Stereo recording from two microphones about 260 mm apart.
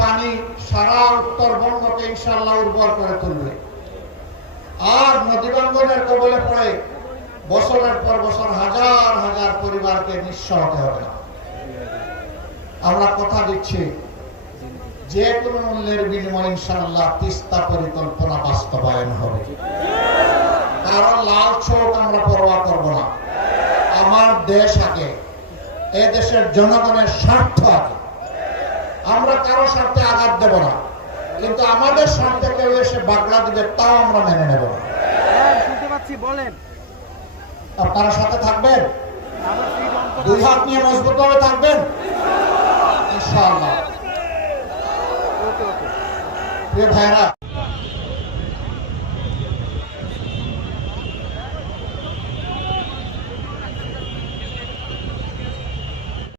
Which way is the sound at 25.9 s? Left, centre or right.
Left.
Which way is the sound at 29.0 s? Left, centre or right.
Left.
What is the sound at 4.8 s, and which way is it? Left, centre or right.
A man's voice, left.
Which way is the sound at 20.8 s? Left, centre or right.
Left.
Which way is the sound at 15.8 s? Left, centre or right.
Left.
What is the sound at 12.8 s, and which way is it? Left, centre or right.
A man's voice, left.